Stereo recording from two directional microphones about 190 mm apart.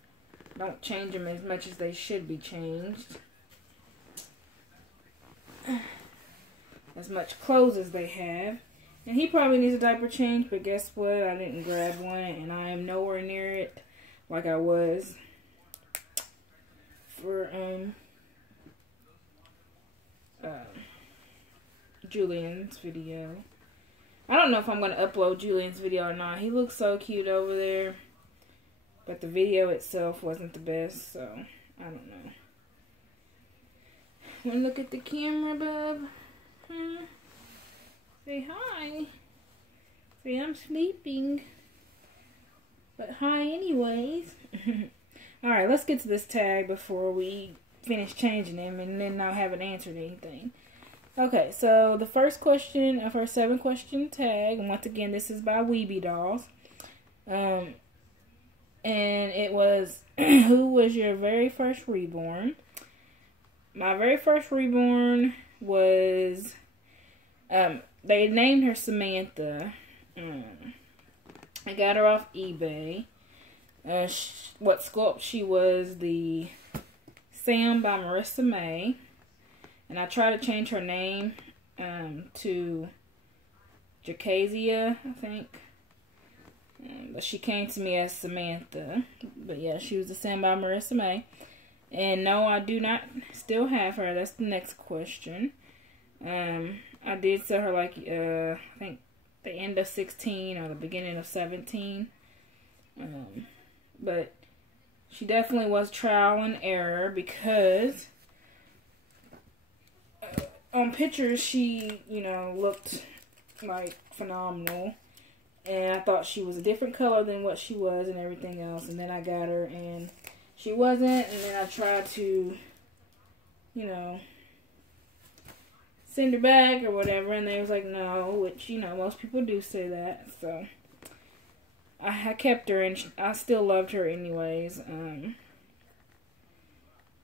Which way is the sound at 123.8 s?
40° right (ahead or behind).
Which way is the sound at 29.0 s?
35° right (ahead or behind).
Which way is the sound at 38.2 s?
35° right (ahead or behind).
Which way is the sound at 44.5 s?
40° right (ahead or behind).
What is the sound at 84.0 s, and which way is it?
Speech, 35° right (ahead or behind).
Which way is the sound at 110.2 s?
40° right (ahead or behind).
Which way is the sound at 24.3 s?
35° right (ahead or behind).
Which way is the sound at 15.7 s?
40° right (ahead or behind).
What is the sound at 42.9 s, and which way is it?
Speech, 45° right (ahead or behind).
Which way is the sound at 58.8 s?
45° right (ahead or behind).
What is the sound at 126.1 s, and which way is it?
Speech, 40° right (ahead or behind).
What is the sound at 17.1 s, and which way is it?
Speech, 40° right (ahead or behind).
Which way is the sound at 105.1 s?
35° right (ahead or behind).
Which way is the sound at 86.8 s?
35° right (ahead or behind).